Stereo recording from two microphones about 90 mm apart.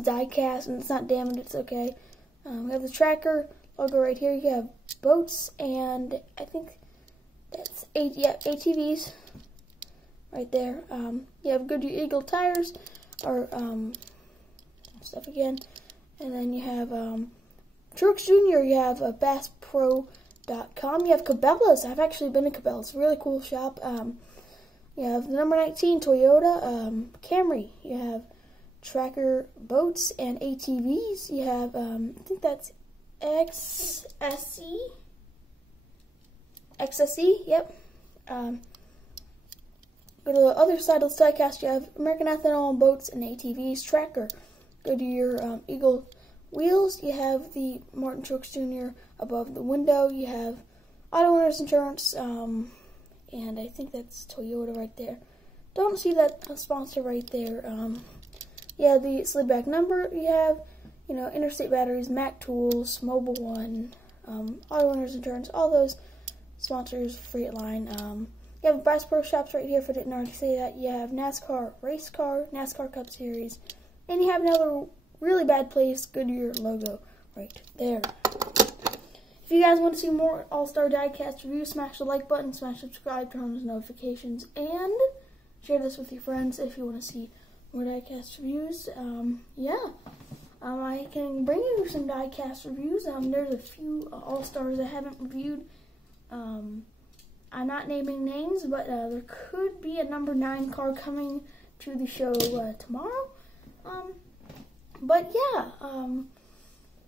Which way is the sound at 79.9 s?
10° left (ahead or behind).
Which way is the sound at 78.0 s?
35° right (ahead or behind).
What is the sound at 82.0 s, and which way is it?
Speech, 25° left (ahead or behind).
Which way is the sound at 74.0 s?
15° left (ahead or behind).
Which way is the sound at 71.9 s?
5° left (ahead or behind).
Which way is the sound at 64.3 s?
25° left (ahead or behind).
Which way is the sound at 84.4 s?
30° left (ahead or behind).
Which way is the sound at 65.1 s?
10° left (ahead or behind).